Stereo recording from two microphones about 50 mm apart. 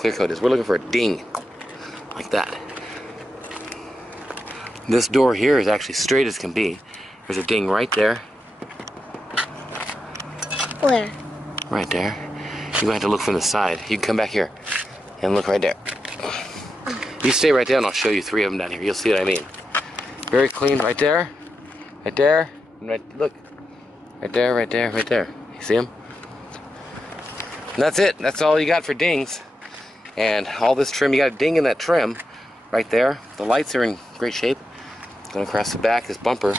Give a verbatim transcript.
clear coat is. We're looking for a ding, like that. This door here is actually straight as can be. There's a ding right there. Where? Right there. You're gonna have to look from the side. You can come back here and look right there. You stay right there and I'll show you three of them down here. You'll see what I mean. Very clean right there, right there, and right, look. Right there, right there, right there. You see them? And that's it. That's all you got for dings. And all this trim, you got a ding in that trim right there. The lights are in great shape. Going across the back, this bumper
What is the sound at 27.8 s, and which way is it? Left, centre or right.
Speech, centre.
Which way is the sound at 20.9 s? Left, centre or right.
Centre.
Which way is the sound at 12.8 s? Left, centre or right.
Centre.